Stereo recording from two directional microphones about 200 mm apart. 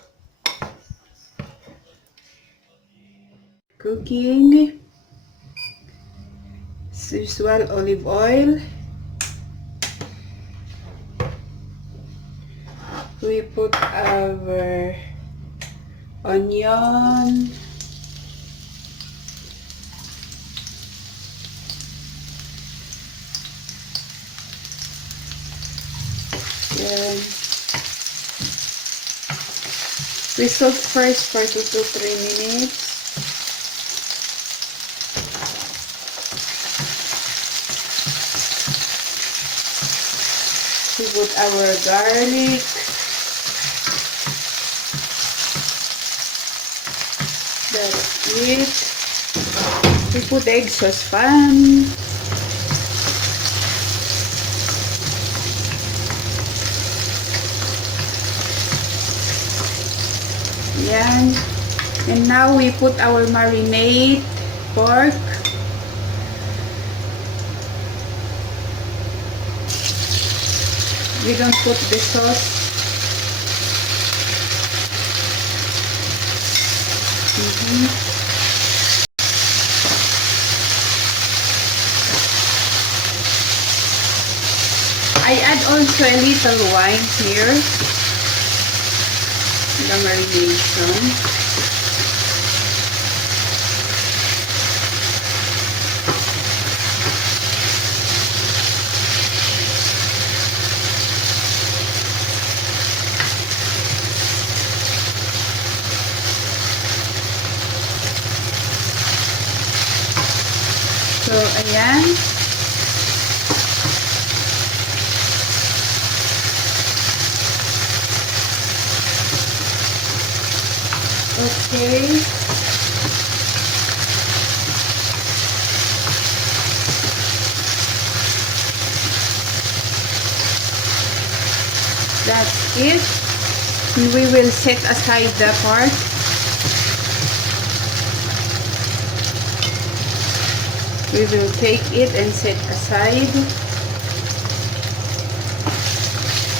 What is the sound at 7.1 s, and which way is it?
Speech, 60° left (ahead or behind).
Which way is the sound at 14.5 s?
30° left (ahead or behind).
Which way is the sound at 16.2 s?
60° left (ahead or behind).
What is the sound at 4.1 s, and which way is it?
Speech, 55° left (ahead or behind).